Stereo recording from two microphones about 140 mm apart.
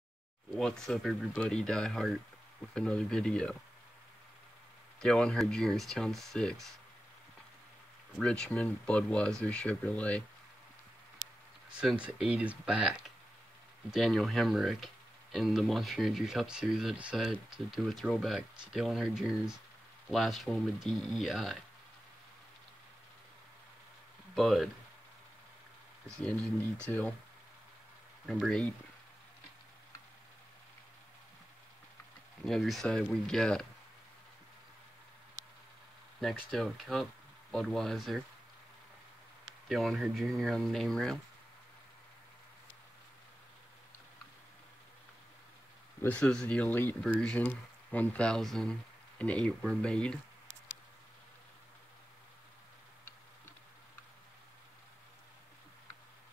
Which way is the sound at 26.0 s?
5° left (ahead or behind).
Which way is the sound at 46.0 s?
10° left (ahead or behind).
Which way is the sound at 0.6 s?
5° left (ahead or behind).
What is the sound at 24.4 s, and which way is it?
Speech, centre (ahead or behind).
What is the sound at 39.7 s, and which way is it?
Speech, centre (ahead or behind).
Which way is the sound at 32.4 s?
Centre (ahead or behind).